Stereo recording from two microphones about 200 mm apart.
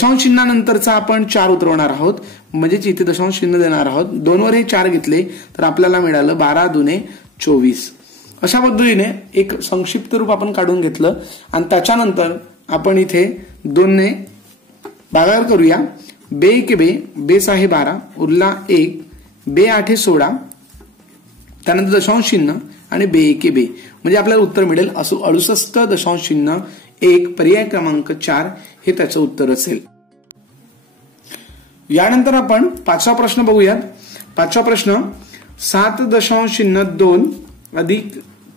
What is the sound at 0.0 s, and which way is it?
Speech, 50° left (ahead or behind).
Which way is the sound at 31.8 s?
40° left (ahead or behind).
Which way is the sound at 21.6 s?
50° left (ahead or behind).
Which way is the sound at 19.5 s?
50° left (ahead or behind).